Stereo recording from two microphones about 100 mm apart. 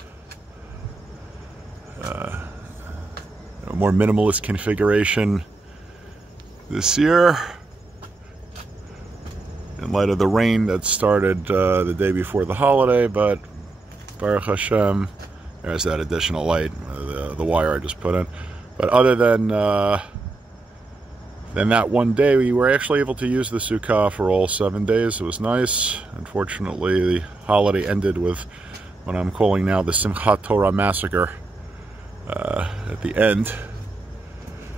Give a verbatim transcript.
uh, a more minimalist configuration this year, in light of the rain that started uh, the day before the holiday. But Baruch Hashem, there's that additional light, uh, the, the wire I just put in. But other than uh, than that one day, we were actually able to use the sukkah for all seven days. It was nice. Unfortunately, the holiday ended with what I'm calling now the Simchat Torah massacre uh, at the end.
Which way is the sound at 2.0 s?
20° right (ahead or behind).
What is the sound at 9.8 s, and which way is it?
Speech, centre (ahead or behind).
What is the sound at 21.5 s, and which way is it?
Speech, 15° right (ahead or behind).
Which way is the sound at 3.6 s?
20° right (ahead or behind).